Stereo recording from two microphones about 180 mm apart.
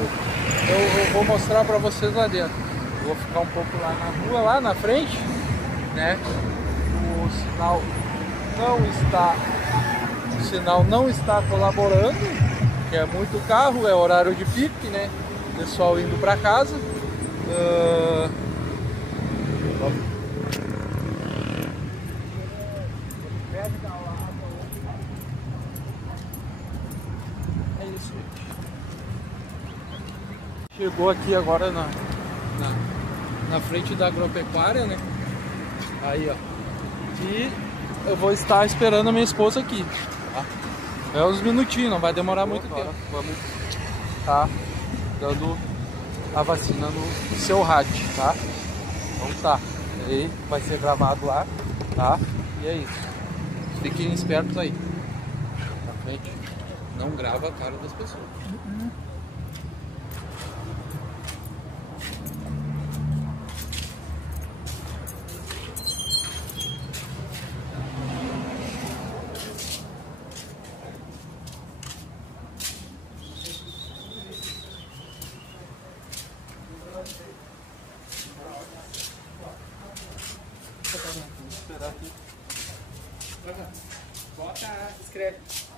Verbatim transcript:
Eu, eu vou mostrar pra vocês lá dentro. Vou ficar um pouco lá na rua, lá na frente, né? O sinal não está, o sinal não está colaborando, que é muito carro, é horário de pique, né? Pessoal indo pra casa. Uh... É isso, gente. Chegou aqui agora na, na, na frente da agropecuária, né? Aí, ó. E eu vou estar esperando a minha esposa aqui, tá? É uns minutinhos, não vai demorar muito tempo. Vamos tá dando a vacina no seu rádio, tá? Então tá. Aí vai ser gravado lá, tá? E é isso. Fiquem espertos aí. Na frente, não grava a cara das pessoas. Uhum. Vou esperar aqui. Bota, escreve.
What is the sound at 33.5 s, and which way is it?
Speech, 75° left (ahead or behind).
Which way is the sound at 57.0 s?
65° right (ahead or behind).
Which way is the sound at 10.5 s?
Centre (ahead or behind).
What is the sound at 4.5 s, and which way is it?
Speech, centre (ahead or behind).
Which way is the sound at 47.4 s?
Centre (ahead or behind).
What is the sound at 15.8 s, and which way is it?
Speech, centre (ahead or behind).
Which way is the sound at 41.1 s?
Centre (ahead or behind).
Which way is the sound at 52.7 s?
10° right (ahead or behind).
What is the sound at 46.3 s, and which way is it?
Speech, 15° right (ahead or behind).